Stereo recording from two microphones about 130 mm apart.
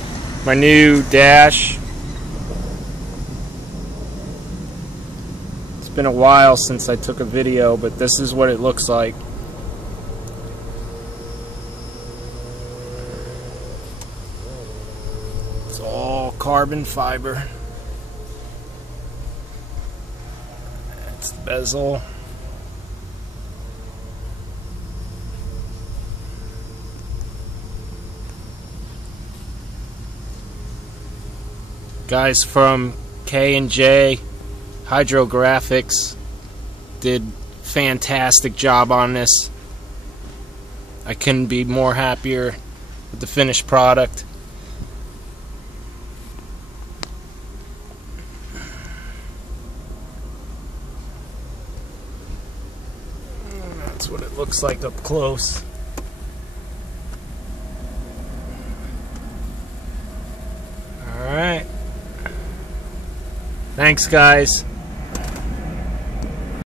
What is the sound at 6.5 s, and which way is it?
Speech, 20° right (ahead or behind).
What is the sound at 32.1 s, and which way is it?
A man's voice, 10° right (ahead or behind).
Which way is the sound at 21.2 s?
15° right (ahead or behind).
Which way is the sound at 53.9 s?
15° right (ahead or behind).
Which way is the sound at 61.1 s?
10° right (ahead or behind).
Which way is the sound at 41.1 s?
10° right (ahead or behind).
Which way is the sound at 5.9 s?
30° right (ahead or behind).